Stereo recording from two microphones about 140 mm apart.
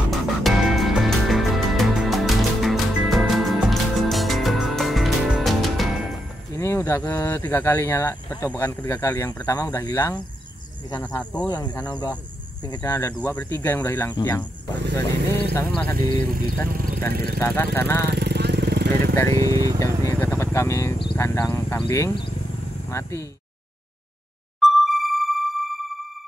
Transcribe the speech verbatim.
Ini udah ketiga kalinya percobaan ketiga kali. Yang pertama udah hilang di sana satu, yang di sana udah tingkatnya ada dua, berarti tiga yang udah hilang tiang. Hmm. Kebetulan ini kami masa dirugikan dan diresahkan karena listrik dari jauh sini ke tempat kami kandang kambing mati.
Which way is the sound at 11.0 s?
10° left (ahead or behind).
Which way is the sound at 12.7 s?
25° left (ahead or behind).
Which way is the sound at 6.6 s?
20° left (ahead or behind).